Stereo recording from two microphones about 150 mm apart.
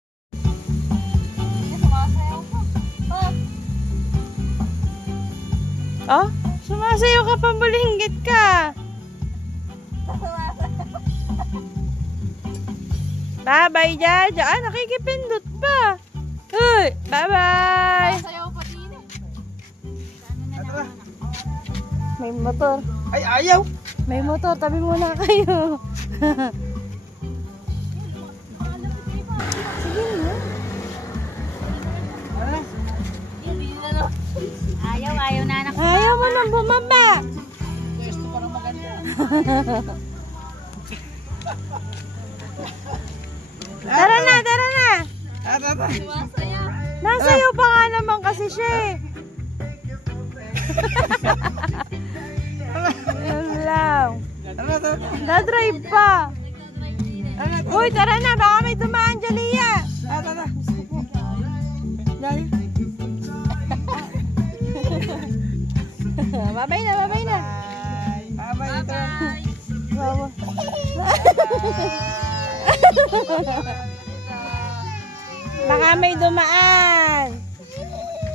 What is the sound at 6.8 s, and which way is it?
Music, centre (ahead or behind).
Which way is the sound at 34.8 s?
5° left (ahead or behind).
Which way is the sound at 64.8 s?
20° right (ahead or behind).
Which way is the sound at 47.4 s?
Centre (ahead or behind).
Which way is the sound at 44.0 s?
10° left (ahead or behind).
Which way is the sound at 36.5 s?
35° right (ahead or behind).